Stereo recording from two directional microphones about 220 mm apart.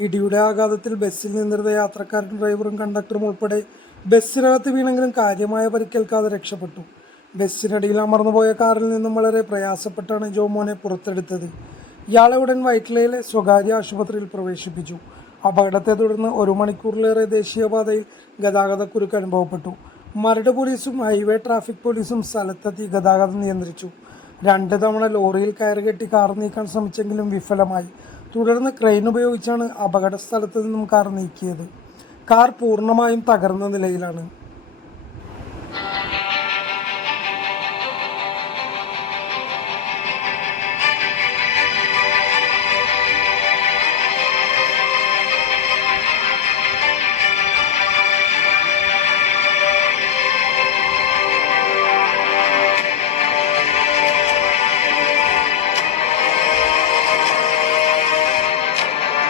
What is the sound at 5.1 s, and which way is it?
Speech, 20° left (ahead or behind).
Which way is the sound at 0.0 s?
20° left (ahead or behind).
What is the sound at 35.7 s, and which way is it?
Music, 20° left (ahead or behind).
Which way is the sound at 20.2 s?
20° left (ahead or behind).